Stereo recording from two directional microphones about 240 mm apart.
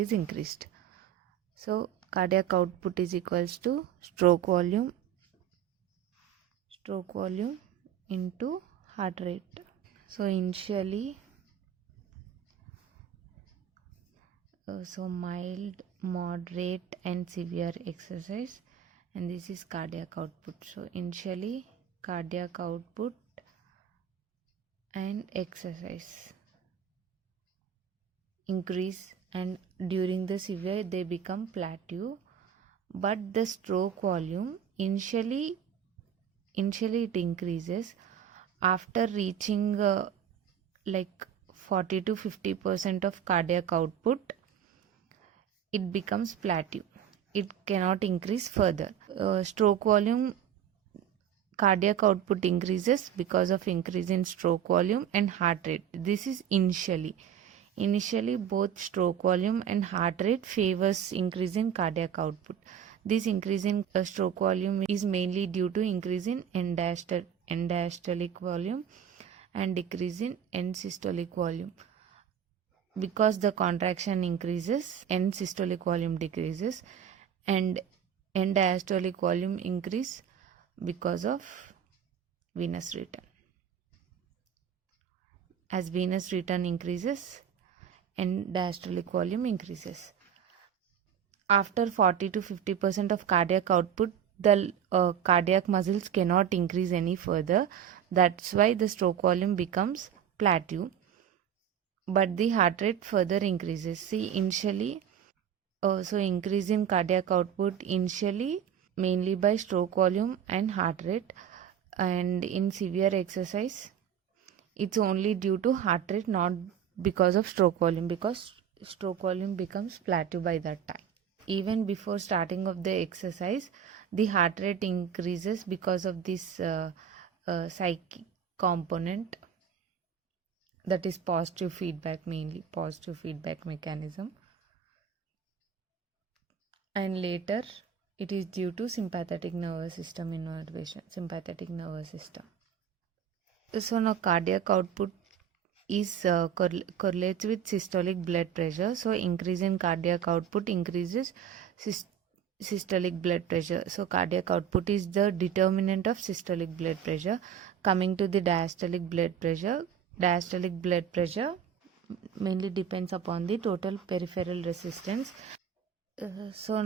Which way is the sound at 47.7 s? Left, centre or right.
Right.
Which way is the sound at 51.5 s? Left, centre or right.
Right.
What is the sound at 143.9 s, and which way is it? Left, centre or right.
Speech, right.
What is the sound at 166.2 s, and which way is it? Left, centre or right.
A woman's voice, centre.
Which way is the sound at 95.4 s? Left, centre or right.
Right.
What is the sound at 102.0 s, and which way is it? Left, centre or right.
Speech, right.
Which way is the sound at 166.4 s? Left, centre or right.
Right.